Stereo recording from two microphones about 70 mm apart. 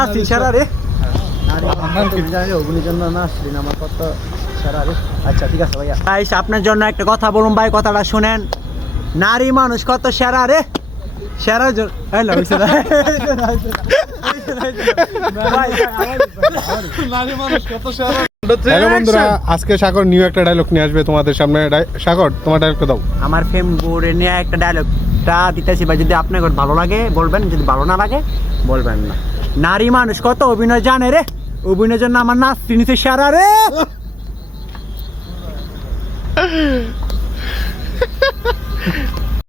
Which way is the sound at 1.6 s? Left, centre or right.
Right.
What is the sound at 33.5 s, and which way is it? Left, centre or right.
Speech, right.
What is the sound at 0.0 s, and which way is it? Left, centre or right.
Speech, right.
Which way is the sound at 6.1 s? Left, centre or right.
Right.